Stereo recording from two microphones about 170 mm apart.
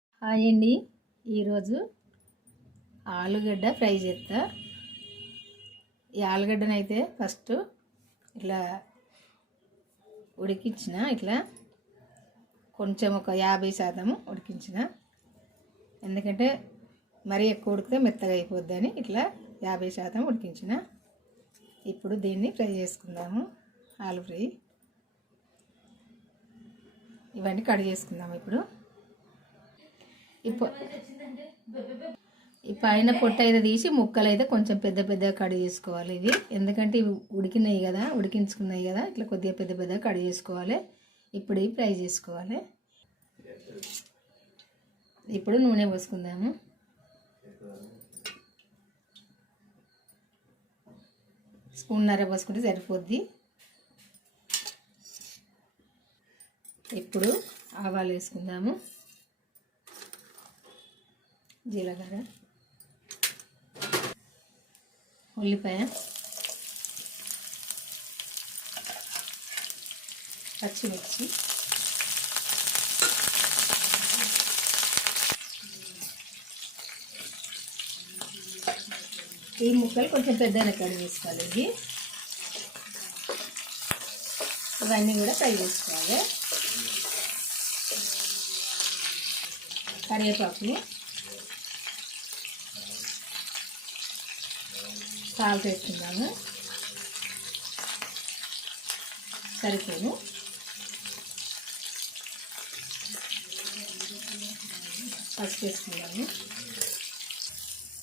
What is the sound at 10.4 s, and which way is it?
Speech, 35° right (ahead or behind).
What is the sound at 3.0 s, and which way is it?
Speech, 30° right (ahead or behind).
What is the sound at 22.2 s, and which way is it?
Speech, 35° right (ahead or behind).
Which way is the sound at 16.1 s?
35° right (ahead or behind).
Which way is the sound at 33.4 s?
25° right (ahead or behind).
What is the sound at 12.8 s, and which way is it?
Speech, 30° right (ahead or behind).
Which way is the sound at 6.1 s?
35° right (ahead or behind).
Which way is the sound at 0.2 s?
30° right (ahead or behind).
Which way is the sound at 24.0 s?
35° right (ahead or behind).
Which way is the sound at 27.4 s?
35° right (ahead or behind).